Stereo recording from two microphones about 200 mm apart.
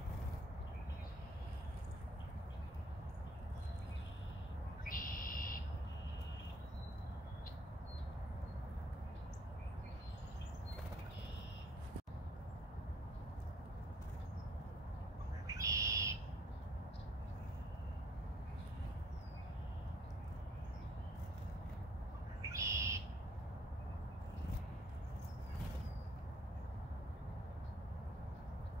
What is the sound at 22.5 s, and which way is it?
Owl, 15° right (ahead or behind).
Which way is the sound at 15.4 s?
15° right (ahead or behind).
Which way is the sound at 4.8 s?
45° left (ahead or behind).